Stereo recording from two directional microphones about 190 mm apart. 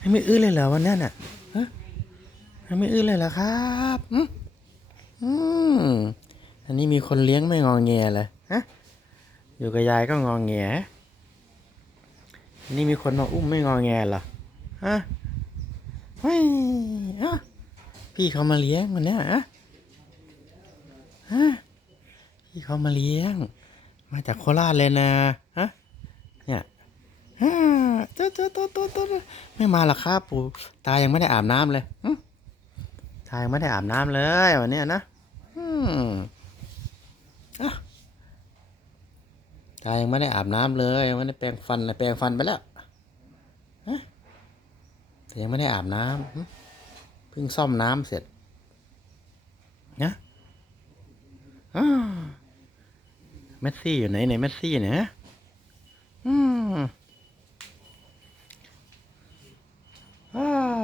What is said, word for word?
ให้ไม่อื้อเลยเหรอวันนั้นน่ะฮะให้ไม่อื้อเลยเหรอครับอืมอืมอันนี้มีคนเลี้ยงไม่งอแงเลยฮะอยู่กับยายก็งอแงอันนี้มีคนมาอุ้มไม่งอแงเหรอฮะเฮ้ยอ่ะพี่เขามาเลี้ยงมันเนี่ยฮะฮะพี่เขามาเลี้ยงมาจากโคราชเลยนะฮะเนี่ยฮะเจ้าเจ้าตัวตัวตัวไม่มาหรอกครับปู่ตายังไม่ได้อาบน้ำเลยตายังไม่ได้อาบน้ำเลยวันนี้นะอืมอ่ะตายังไม่ได้อาบน้ำเลยไม่ได้แปรงฟันเลยแปรงฟันไปแล้วฮะแต่ยังไม่ได้อาบน้ำเพิ่งซ่อมน้ำเสร็จนะอ่าเมสซี่อยู่ไหนไหนเมสซี่เนี่ยอืม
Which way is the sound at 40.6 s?
30° left (ahead or behind).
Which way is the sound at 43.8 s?
30° left (ahead or behind).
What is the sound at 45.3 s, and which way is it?
Speech, 30° left (ahead or behind).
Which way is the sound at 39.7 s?
35° left (ahead or behind).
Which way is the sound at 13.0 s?
15° left (ahead or behind).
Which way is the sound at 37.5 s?
35° left (ahead or behind).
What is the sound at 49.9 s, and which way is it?
Speech, 15° left (ahead or behind).